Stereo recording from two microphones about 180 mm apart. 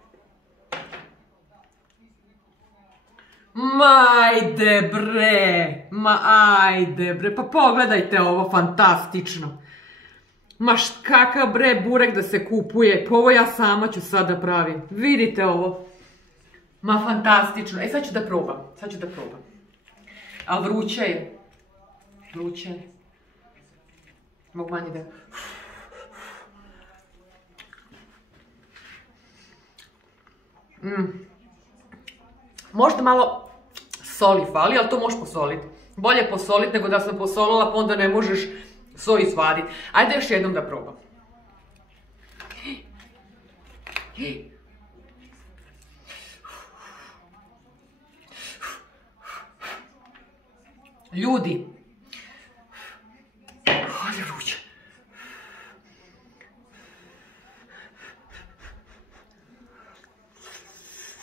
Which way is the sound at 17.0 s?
10° right (ahead or behind).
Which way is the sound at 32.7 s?
5° left (ahead or behind).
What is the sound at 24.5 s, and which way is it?
A man's voice, 5° right (ahead or behind).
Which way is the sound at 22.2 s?
5° right (ahead or behind).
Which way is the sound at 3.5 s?
5° left (ahead or behind).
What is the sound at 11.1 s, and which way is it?
Speech, 20° left (ahead or behind).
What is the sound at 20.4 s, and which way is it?
Speech, 5° right (ahead or behind).